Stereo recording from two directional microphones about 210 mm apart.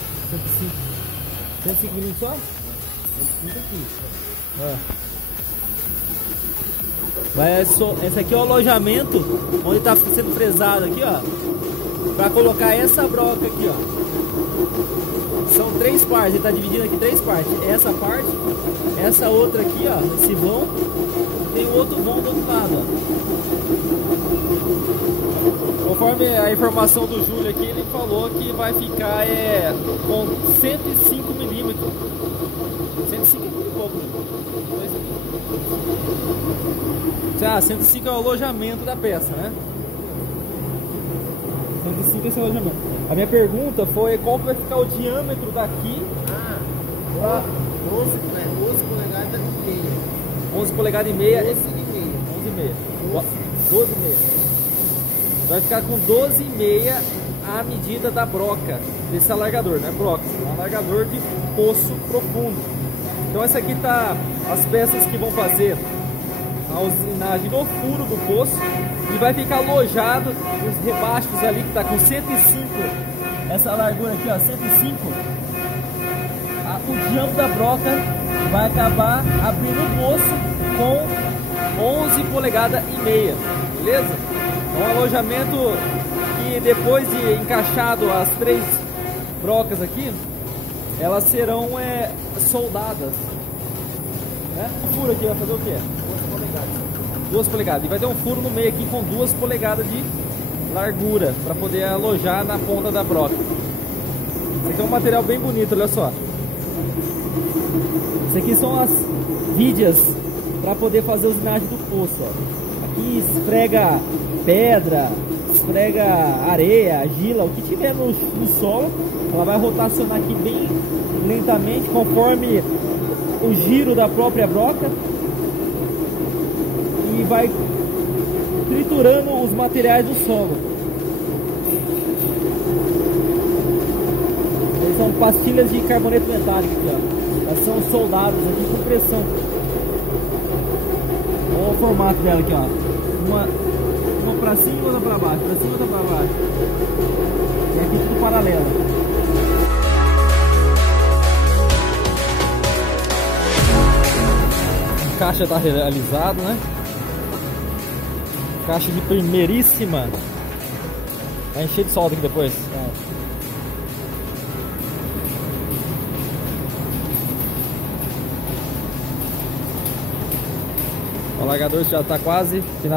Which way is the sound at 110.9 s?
40° right (ahead or behind).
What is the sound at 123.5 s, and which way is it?
Speech, 40° right (ahead or behind).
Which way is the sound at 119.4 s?
35° right (ahead or behind).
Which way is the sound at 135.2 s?
40° right (ahead or behind).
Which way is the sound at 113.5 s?
40° right (ahead or behind).